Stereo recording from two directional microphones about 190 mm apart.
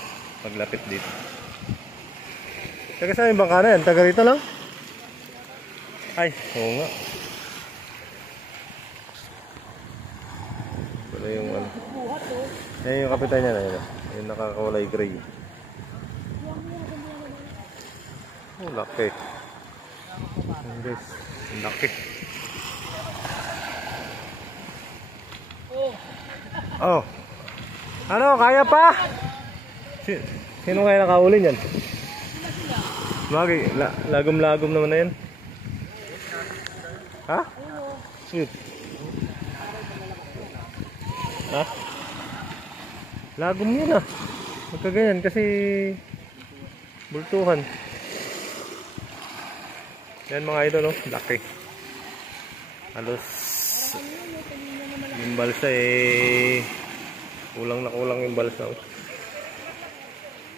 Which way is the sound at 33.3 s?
10° left (ahead or behind).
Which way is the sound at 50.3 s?
10° left (ahead or behind).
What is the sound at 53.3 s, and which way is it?
Snake, 10° left (ahead or behind).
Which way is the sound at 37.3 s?
20° left (ahead or behind).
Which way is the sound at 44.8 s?
5° left (ahead or behind).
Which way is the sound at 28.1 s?
10° left (ahead or behind).